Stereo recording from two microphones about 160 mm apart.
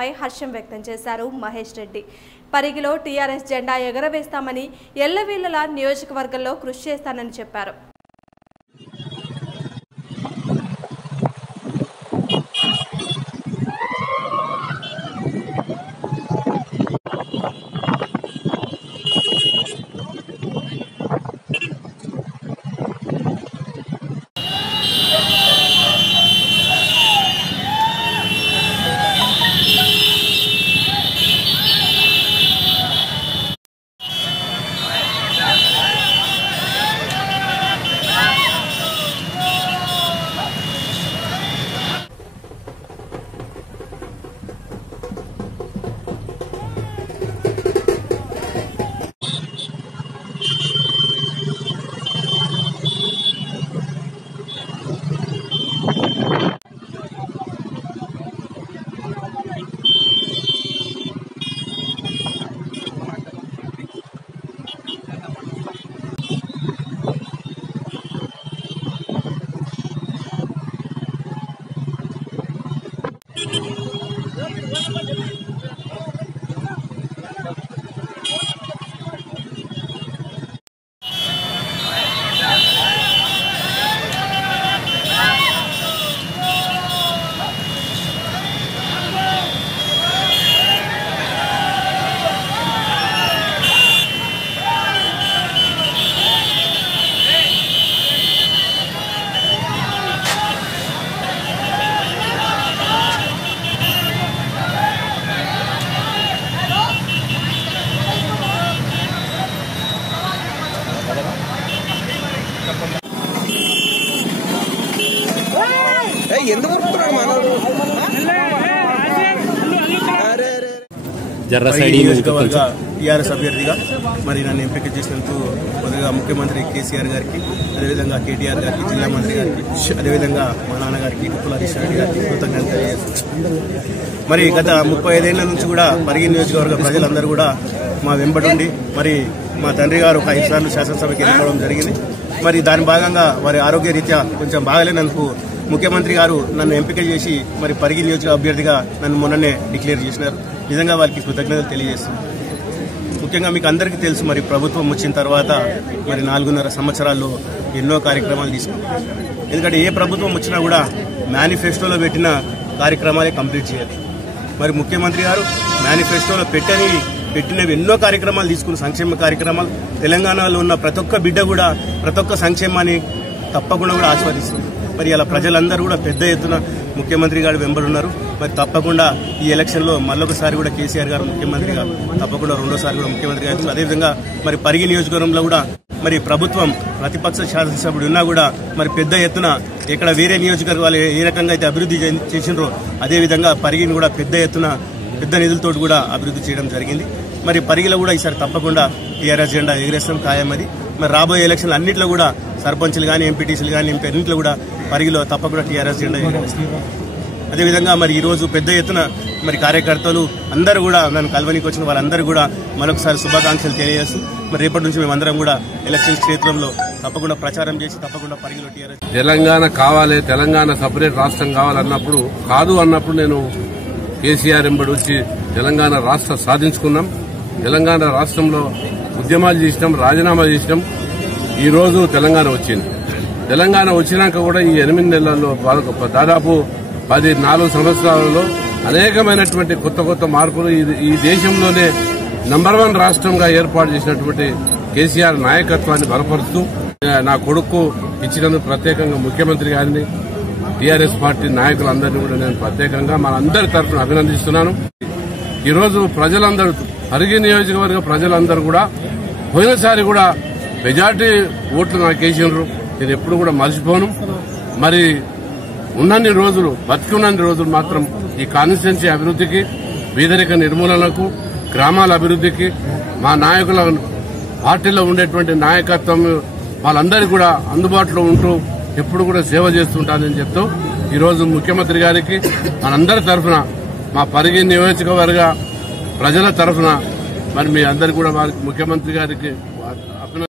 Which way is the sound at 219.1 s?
10° right (ahead or behind).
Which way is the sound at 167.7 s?
20° right (ahead or behind).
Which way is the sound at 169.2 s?
15° right (ahead or behind).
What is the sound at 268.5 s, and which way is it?
A man's voice, 10° right (ahead or behind).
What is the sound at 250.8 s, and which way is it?
Speech, 10° right (ahead or behind).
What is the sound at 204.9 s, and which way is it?
Speech, 15° right (ahead or behind).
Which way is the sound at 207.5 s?
20° right (ahead or behind).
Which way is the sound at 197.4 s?
15° right (ahead or behind).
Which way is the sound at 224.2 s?
10° right (ahead or behind).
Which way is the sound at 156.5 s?
20° right (ahead or behind).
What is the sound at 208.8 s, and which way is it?
A man's voice, centre (ahead or behind).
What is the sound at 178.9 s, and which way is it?
A man's voice, 20° right (ahead or behind).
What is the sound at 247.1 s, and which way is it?
Speech, 5° right (ahead or behind).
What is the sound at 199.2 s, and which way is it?
A man's voice, centre (ahead or behind).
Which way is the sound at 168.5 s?
Centre (ahead or behind).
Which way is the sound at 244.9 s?
10° right (ahead or behind).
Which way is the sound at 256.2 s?
10° right (ahead or behind).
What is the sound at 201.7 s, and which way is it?
A man's voice, 20° right (ahead or behind).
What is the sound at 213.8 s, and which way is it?
A man's voice, 15° right (ahead or behind).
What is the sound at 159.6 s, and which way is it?
A man's voice, 15° right (ahead or behind).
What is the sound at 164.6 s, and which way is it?
A man's voice, 20° right (ahead or behind).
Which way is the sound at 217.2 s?
20° right (ahead or behind).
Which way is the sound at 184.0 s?
15° right (ahead or behind).